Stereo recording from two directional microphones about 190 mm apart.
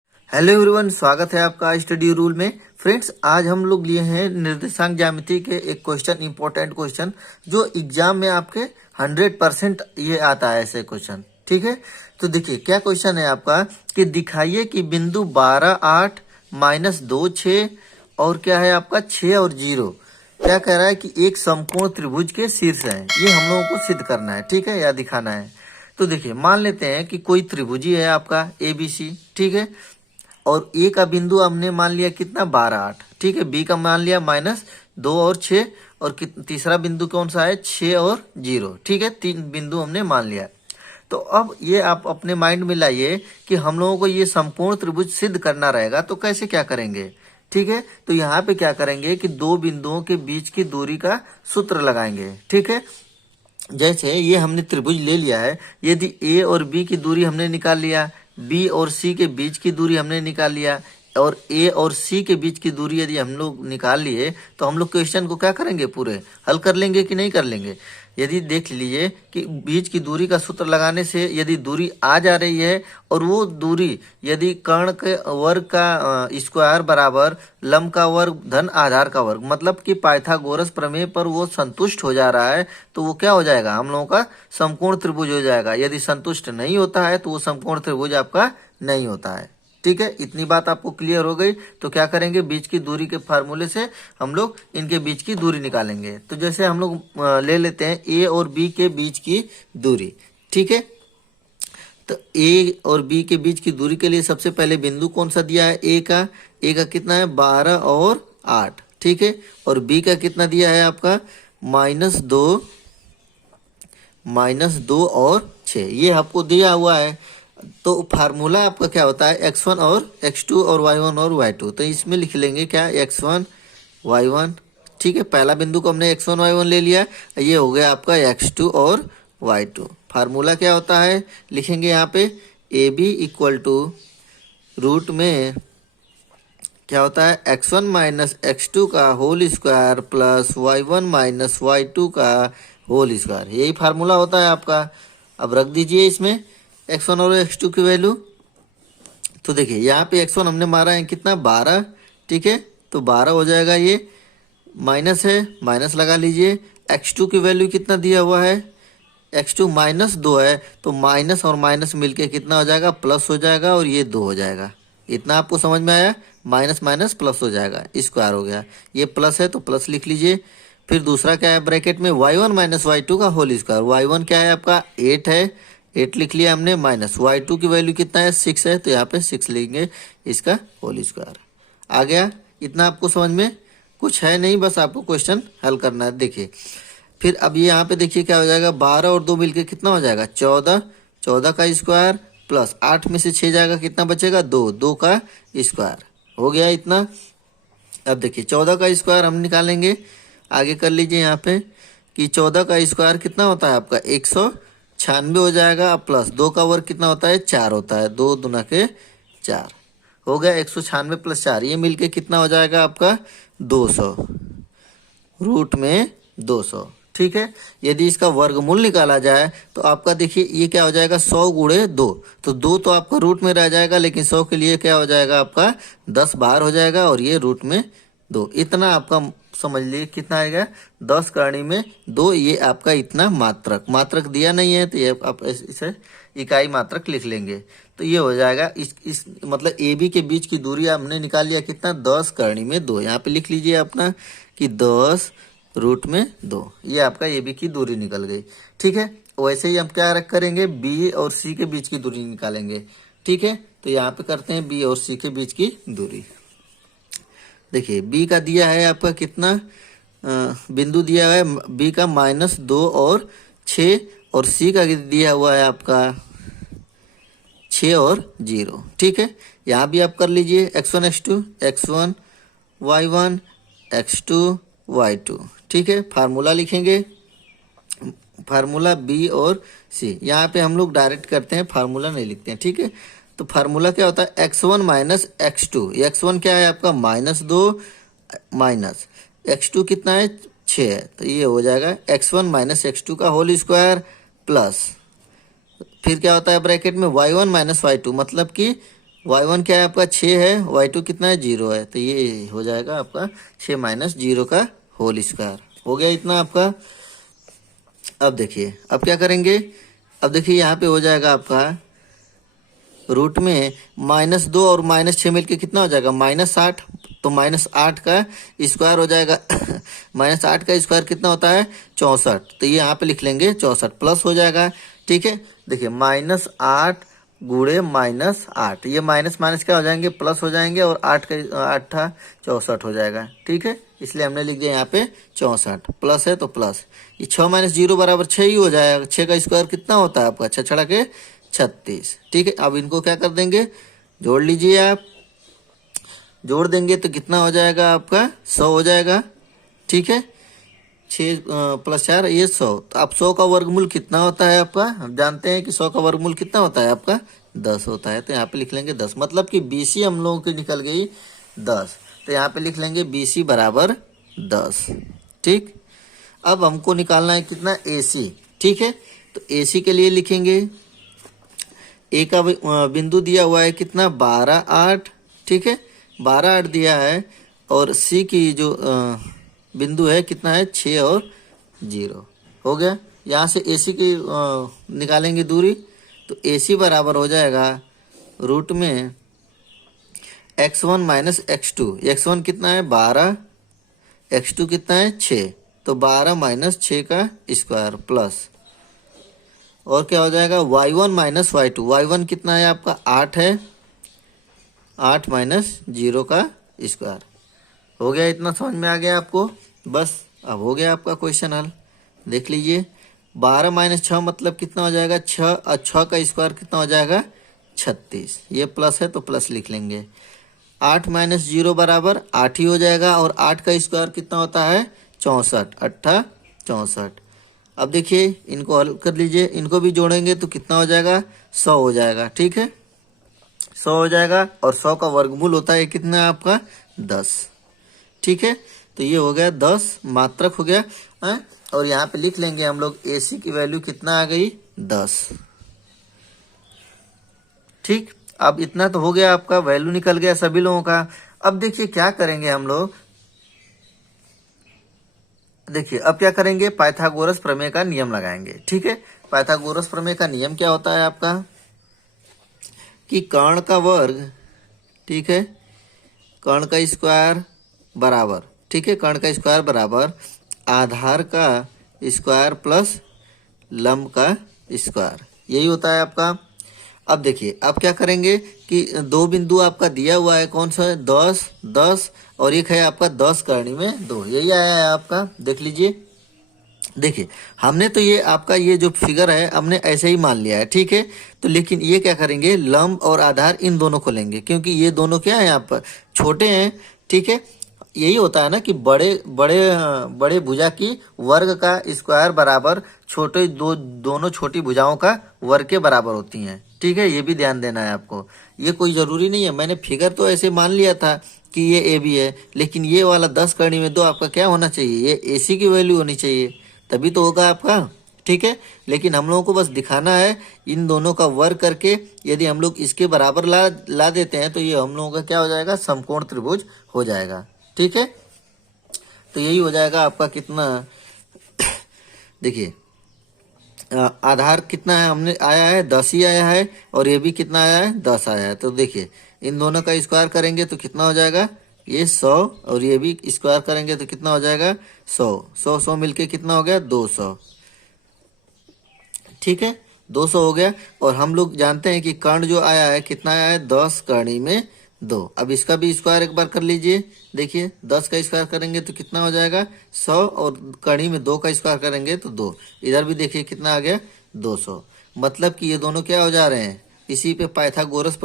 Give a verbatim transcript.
Hello everyone, स्वागत है आपका स्टडी रूल में। फ्रेंड्स, आज हम लोग लिए हैं निर्देशांक ज्यामिति के एक क्वेश्चन, इंपॉर्टेंट क्वेश्चन जो एग्जाम में आपके हंड्रेड परसेंट ये आता है ऐसे क्वेश्चन। ठीक है, तो देखिए क्या क्वेश्चन है आपका कि दिखाइए कि बिंदु बारह आठ माइनस दो छः और क्या है आपका छः और जीरो क्या कह रहा है कि एक समकोण त्रिभुज के शीर्ष है। ये हम लोगों को सिद्ध करना है, ठीक है, या दिखाना है। तो देखिए मान लेते हैं कि कोई त्रिभुजी है आपका ए बी सी, ठीक है, और ए का बिंदु हमने मान लिया कितना बारह आठ, ठीक है, बी का मान लिया माइनस दो और छः, और तीसरा बिंदु कौन सा है छः और जीरो, ठीक है, तीन बिंदु हमने मान लिया। तो अब ये आप अपने माइंड में लाइए कि हम लोगों को ये समकोण त्रिभुज सिद्ध करना रहेगा, तो कैसे क्या करेंगे। ठीक है, तो यहाँ पे क्या करेंगे कि दो बिंदुओं के बीच की दूरी का सूत्र लगाएंगे। ठीक है, जैसे ये हमने त्रिभुज ले लिया है, यदि ए और बी की दूरी हमने निकाल लिया, बी और सी के बीच की दूरी हमने निकाल लिया, और ए और सी के बीच की दूरी यदि हम लोग निकाल लिए, तो हम लोग क्वेश्चन को क्या करेंगे, पूरे हल कर लेंगे कि नहीं कर लेंगे। यदि देख लीजिए कि बीच की दूरी का सूत्र लगाने से यदि दूरी आ जा रही है, और वो दूरी यदि कर्ण के वर्ग का स्क्वायर बराबर लंब का वर्ग धन आधार का वर्ग, मतलब कि पाइथागोरस प्रमेय पर वो संतुष्ट हो जा रहा है, तो वो क्या हो जाएगा, हम लोगों का समकोण त्रिभुज हो जाएगा। यदि संतुष्ट नहीं होता है तो वो समकोण त्रिभुज आपका नहीं होता है। ठीक है, इतनी बात आपको क्लियर हो गई। तो क्या करेंगे, बीच की दूरी के फार्मूले से हम लोग इनके बीच की दूरी निकालेंगे। तो जैसे हम लोग ले लेते हैं ए और बी के बीच की दूरी। ठीक है, तो ए और बी के बीच की दूरी के लिए सबसे पहले बिंदु कौन सा दिया है, ए का ए का कितना है बारह और आठ, ठीक है, और बी का कितना दिया है आपका माइनस दो माइनस दो और छः, ये आपको दिया हुआ है। तो फार्मूला आपका क्या होता है, एक्स वन और एक्स टू और वाई वन और वाई टू। तो इसमें लिख लेंगे क्या, एक्स वन वाई वन, ठीक है, पहला बिंदु को हमने एक्स वन वाई वन ले लिया, ये हो गया आपका एक्स टू और वाई टू। फार्मूला क्या होता है, लिखेंगे यहाँ पे A B equal to root में क्या होता है x one minus x to का whole square plus Y one minus Y to का होल स्क्वायर, यही फार्मूला होता है आपका। अब रख दीजिए इसमें एक्स वन और एक्स टू की वैल्यू। तो देखिए यहाँ पे एक्स वन हमने मारा है कितना बारह, ठीक है, तो बारह हो जाएगा, ये माइनस है माइनस लगा लीजिए। एक्स टू की वैल्यू कितना दिया हुआ है, एक्स टू माइनस दो है, तो माइनस और माइनस मिलके कितना हो जाएगा, प्लस हो जाएगा, और ये दो हो जाएगा। इतना आपको समझ में आया, माइनस माइनस प्लस हो जाएगा, स्क्वायर हो गया, ये प्लस है तो प्लस लिख लीजिए। फिर दूसरा क्या है ब्रैकेट में Y one minus Y to का होल स्क्वायर, वाई वन क्या है आपका एट है, एट लिख लिया हमने, माइनस वाई टू की वैल्यू कितना है सिक्स है, तो यहाँ पे सिक्स लिखेंगे, इसका होल स्क्वायर आ गया। इतना आपको समझ में कुछ है नहीं, बस आपको क्वेश्चन हल करना है। देखिए फिर अब ये यहाँ पे देखिए क्या हो जाएगा, बारह और दो मिलके कितना हो जाएगा चौदह, चौदह का स्क्वायर प्लस आठ में से छः जाएगा, कितना बचेगा दो, दो का स्क्वायर हो गया इतना। अब देखिए चौदह का स्क्वायर हम निकालेंगे, आगे कर लीजिए यहाँ पे कि चौदह का स्क्वायर कितना होता है आपका एक सौ छियानवे हो जाएगा, प्लस दो का वर्ग कितना होता है चार होता है, दो दुना के चार हो गया, एक सौ छियानवे प्लस चार, ये मिलके कितना हो जाएगा आपका दो सौ, रूट में दो सौ। ठीक है, यदि इसका वर्गमूल निकाला जाए तो आपका देखिए ये क्या हो जाएगा सौ गुणे दो, तो दो तो आपका रूट में रह जाएगा, लेकिन सौ के लिए क्या हो जाएगा आपका दस बार हो जाएगा, और ये रूट में दो। इतना आपका समझ लीजिए कितना आएगा, दस करणी में दो, ये आपका इतना मात्रक, मात्रक दिया नहीं है तो ये आप इसे इकाई मात्रक लिख लेंगे, तो ये हो जाएगा। इस इस मतलब ए बी के बीच की दूरी हमने निकाल लिया कितना, दस करणी में दो, यहाँ पे लिख लीजिए अपना कि दस रूट में दो, ये आपका ए बी की दूरी निकल गई। ठीक है, वैसे ही हम क्या रख करेंगे, बी और सी के बीच की दूरी निकालेंगे। ठीक है, तो यहाँ पे करते हैं बी और सी के बीच की दूरी। देखिए बी का दिया है आपका कितना आ, बिंदु दिया है बी का माइनस दो और छः, और सी का दिया हुआ है आपका छः और जीरो। ठीक है, यहाँ भी आप कर लीजिए x one x to x one Y one x to Y to. ठीक है, फार्मूला लिखेंगे, फार्मूला बी और सी, यहाँ पे हम लोग डायरेक्ट करते हैं, फार्मूला नहीं लिखते हैं। ठीक है, तो फार्मूला क्या होता है x one minus x to, x one क्या है आपका माइनस दो माइनस एक्स टू कितना है छः है, तो ये हो जाएगा x one minus x to का होल स्क्वायर प्लस फिर क्या होता है ब्रैकेट में Y one minus Y to, मतलब कि वाई वन क्या है आपका छः है, वाई टू कितना है जीरो है, तो ये हो जाएगा आपका छः माइनस जीरो का होल स्क्वायर। हो गया इतना आपका। अब देखिए अब क्या करेंगे, अब देखिए यहाँ पे हो जाएगा आपका रूट में माइनस दो और माइनस छः मिल के कितना हो जाएगा माइनस आठ, तो माइनस आठ का स्क्वायर हो जाएगा माइनस आठ का स्क्वायर कितना होता है चौंसठ, तो ये यहाँ पे लिख लेंगे चौंसठ प्लस हो जाएगा। ठीक है, देखिए माइनस आठ गुणे माइनस आठ, ये माइनस माइनस क्या हो जाएंगे प्लस हो जाएंगे और आठ का आठ था चौंसठ हो जाएगा। ठीक है, इसलिए हमने लिख दिया यहाँ पे चौंसठ, प्लस है तो प्लस, ये छः माइनस जीरो बराबर छः ही हो जाएगा। छः का स्क्वायर कितना होता है आपका छः छड़ा के छत्तीस। ठीक है, अब इनको क्या कर देंगे जोड़ लीजिए आप, जोड़ देंगे तो कितना हो जाएगा आपका सौ हो जाएगा। ठीक है, छः प्लस चार ये सौ, तो अब सौ का वर्गमूल कितना होता है आपका, हम जानते हैं कि सौ का वर्गमूल कितना होता है आपका दस होता है, तो यहाँ पे लिख लेंगे दस, मतलब कि बीसी हम लोगों की निकल गई दस, तो यहाँ पे लिख लेंगे बीसी बराबर दस। ठीक, अब हमको निकालना है कितना एसी। ठीक है, तो एसी के लिए लिखेंगे ए का बिंदु दिया हुआ है कितना बारह आठ। ठीक है, बारह आठ दिया है और सी की जो आ, बिंदु है कितना है छः और जीरो। हो गया, यहाँ से एसी की आ, निकालेंगे दूरी, तो एसी बराबर हो जाएगा रूट में x one minus x to, x one कितना है बारह, एक्स टू कितना है छः, तो बारह माइनस छः का स्क्वायर प्लस, और क्या हो जाएगा Y one minus Y to, Y one कितना है आपका आठ है, आठ माइनस जीरो का स्क्वायर। हो गया, इतना समझ में आ गया आपको, बस अब हो गया आपका क्वेश्चन हल। देख लीजिए बारह माइनस छः मतलब कितना हो जाएगा छः, और छः का स्क्वायर कितना हो जाएगा छत्तीस, ये प्लस है तो प्लस लिख लेंगे। आठ माइनस जीरो बराबर आठ ही हो जाएगा, और आठ का स्क्वायर कितना होता है चौंसठ, अट्ठा चौंसठ। अब देखिए इनको हल कर लीजिए, इनको भी जोड़ेंगे तो कितना हो जाएगा सौ हो जाएगा। ठीक है, सौ हो जाएगा, और सौ का वर्गमूल होता है कितना आपका दस। ठीक है, तो ये हो गया दस मात्रक हो गया है? और यहाँ पे लिख लेंगे हम लोग एसी की वैल्यू कितना आ गई दस। ठीक, अब इतना तो हो गया, आपका वैल्यू निकल गया सभी लोगों का। अब देखिए क्या करेंगे हम लोग, देखिए अब क्या करेंगे पाइथागोरस प्रमेय का नियम लगाएंगे। ठीक है, पाइथागोरस प्रमेय का नियम क्या होता है आपका कि कर्ण का वर्ग, ठीक है, कर्ण का स्क्वायर बराबर, ठीक है, कर्ण का स्क्वायर बराबर आधार का स्क्वायर प्लस लंब का स्क्वायर, यही होता है आपका। अब देखिए अब क्या करेंगे कि दो बिंदु आपका दिया हुआ है, कौन सा है दस दस, और एक है आपका दस करनी में दो, यही आया है आपका। देख लीजिए, देखिए हमने तो ये आपका ये जो फिगर है हमने ऐसे ही मान लिया है। ठीक है, तो लेकिन ये क्या करेंगे लंब और आधार इन दोनों को लेंगे, क्योंकि ये दोनों क्या है यहाँ पर छोटे हैं। ठीक है, यही होता है ना कि बड़े बड़े बड़े भुजा की वर्ग का स्क्वायर बराबर छोटे दो दोनों छोटी भुजाओं का वर्ग के बराबर होती हैं। ठीक है, ये भी ध्यान देना है आपको, ये कोई जरूरी नहीं है, मैंने फिगर तो ऐसे मान लिया था कि ये ए बी है, लेकिन ये वाला दस करनी में दो आपका क्या होना चाहिए, ये ए सी की वैल्यू होनी चाहिए, तभी तो होगा आपका। ठीक है, लेकिन हम लोगों को बस दिखाना है इन दोनों का वर्ग करके, यदि हम लोग इसके बराबर ला ला देते हैं तो ये हम लोगों का क्या हो जाएगा समकोण त्रिभुज हो जाएगा। ठीक है, तो यही हो जाएगा आपका कितना, देखिए आधार कितना है हमने आया है दस ही आया है, और ये भी कितना आया है दस आया है, तो देखिए इन दोनों का स्क्वायर करेंगे तो कितना हो जाएगा ये सौ, और ये भी स्क्वायर करेंगे तो कितना हो जाएगा सौ, सौ सौ मिलके कितना हो गया दो सौ। ठीक है, दो सौ हो गया, और हम लोग जानते हैं कि कर्ण जो आया है कितना आया है दस करनी में दो। अब इसका भी स्क्वायर एक बार कर लीजिए, देखिए दस का स्क्वायर करेंगे तो कितना हो जाएगा सौ, और कड़ी में दो का स्क्वायर करेंगे तो दो, इधर भी देखिए कितना आ गया दो सौ, मतलब कि ये दोनों क्या हो जा रहे हैं इसी पे पाइथागोरस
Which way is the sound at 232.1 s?
50° right (ahead or behind).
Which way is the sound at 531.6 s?
45° right (ahead or behind).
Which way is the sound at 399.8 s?
35° right (ahead or behind).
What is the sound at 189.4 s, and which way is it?
Speech, 50° right (ahead or behind).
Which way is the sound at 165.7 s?
50° right (ahead or behind).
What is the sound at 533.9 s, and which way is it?
Speech, 45° right (ahead or behind).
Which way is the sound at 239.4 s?
35° right (ahead or behind).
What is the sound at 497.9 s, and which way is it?
Speech, 35° right (ahead or behind).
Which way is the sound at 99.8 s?
50° right (ahead or behind).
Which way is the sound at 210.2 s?
5° right (ahead or behind).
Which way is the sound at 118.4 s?
50° right (ahead or behind).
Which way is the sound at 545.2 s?
45° right (ahead or behind).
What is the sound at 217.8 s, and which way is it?
A man's voice, 40° right (ahead or behind).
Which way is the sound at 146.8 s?
50° right (ahead or behind).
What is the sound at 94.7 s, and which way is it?
A man's voice, 10° right (ahead or behind).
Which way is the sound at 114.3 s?
50° right (ahead or behind).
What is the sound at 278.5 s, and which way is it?
Speech, 50° right (ahead or behind).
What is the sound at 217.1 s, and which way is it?
Speech, 10° right (ahead or behind).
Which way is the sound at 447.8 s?
5° right (ahead or behind).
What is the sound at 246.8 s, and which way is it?
A man's voice, 15° right (ahead or behind).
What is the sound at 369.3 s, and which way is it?
Speech, 50° right (ahead or behind).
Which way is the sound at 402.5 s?
40° right (ahead or behind).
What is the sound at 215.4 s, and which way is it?
A man's voice, 50° right (ahead or behind).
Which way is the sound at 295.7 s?
45° right (ahead or behind).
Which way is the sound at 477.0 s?
35° right (ahead or behind).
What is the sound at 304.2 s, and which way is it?
Speech, 45° right (ahead or behind).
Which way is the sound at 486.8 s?
50° right (ahead or behind).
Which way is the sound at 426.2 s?
45° right (ahead or behind).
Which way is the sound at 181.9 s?
45° right (ahead or behind).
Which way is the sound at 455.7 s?
10° right (ahead or behind).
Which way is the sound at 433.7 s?
10° right (ahead or behind).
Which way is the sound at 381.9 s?
30° right (ahead or behind).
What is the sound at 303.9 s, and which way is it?
Speech, 25° right (ahead or behind).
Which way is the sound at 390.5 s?
45° right (ahead or behind).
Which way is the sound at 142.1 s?
50° right (ahead or behind).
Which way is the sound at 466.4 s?
50° right (ahead or behind).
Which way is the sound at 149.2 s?
50° right (ahead or behind).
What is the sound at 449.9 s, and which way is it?
Speech, 10° right (ahead or behind).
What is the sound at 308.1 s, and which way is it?
Speech, 45° right (ahead or behind).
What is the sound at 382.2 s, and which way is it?
Speech, 15° right (ahead or behind).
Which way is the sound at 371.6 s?
50° right (ahead or behind).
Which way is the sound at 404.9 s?
40° right (ahead or behind).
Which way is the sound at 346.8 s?
40° right (ahead or behind).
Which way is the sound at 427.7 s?
40° right (ahead or behind).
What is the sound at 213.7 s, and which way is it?
A man's voice, 50° right (ahead or behind).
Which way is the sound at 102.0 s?
50° right (ahead or behind).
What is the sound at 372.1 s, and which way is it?
Speech, 40° right (ahead or behind).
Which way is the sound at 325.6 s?
15° right (ahead or behind).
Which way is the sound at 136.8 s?
50° right (ahead or behind).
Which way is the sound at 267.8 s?
50° right (ahead or behind).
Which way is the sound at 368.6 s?
35° right (ahead or behind).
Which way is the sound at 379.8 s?
45° right (ahead or behind).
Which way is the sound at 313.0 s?
45° right (ahead or behind).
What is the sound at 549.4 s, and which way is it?
Speech, 35° right (ahead or behind).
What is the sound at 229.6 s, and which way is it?
Speech, 20° right (ahead or behind).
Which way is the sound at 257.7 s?
50° right (ahead or behind).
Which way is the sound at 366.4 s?
45° right (ahead or behind).